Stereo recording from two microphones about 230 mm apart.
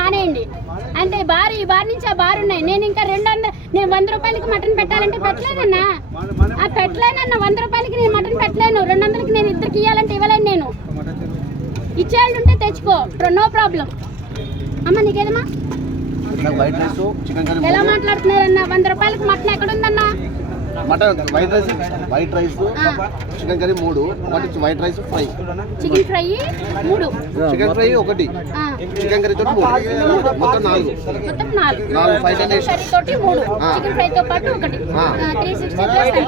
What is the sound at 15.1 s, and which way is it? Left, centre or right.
Speech, centre.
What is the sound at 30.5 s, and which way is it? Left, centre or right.
Speech, right.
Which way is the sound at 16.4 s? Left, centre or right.
Right.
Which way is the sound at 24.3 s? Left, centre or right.
Right.